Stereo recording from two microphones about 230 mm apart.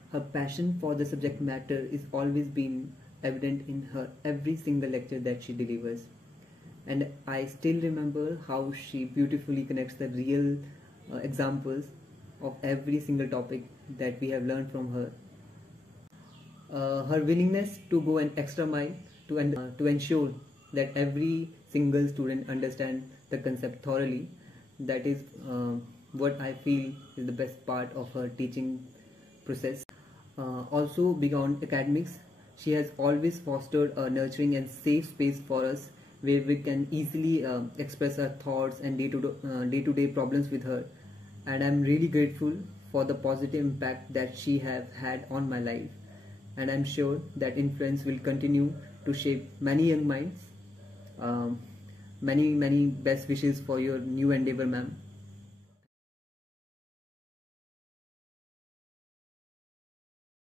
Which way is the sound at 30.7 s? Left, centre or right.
Centre.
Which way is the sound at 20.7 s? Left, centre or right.
Centre.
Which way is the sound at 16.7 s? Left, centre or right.
Centre.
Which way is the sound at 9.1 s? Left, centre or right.
Centre.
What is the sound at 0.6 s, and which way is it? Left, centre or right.
Speech, centre.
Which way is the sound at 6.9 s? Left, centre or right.
Centre.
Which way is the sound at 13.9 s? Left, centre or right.
Centre.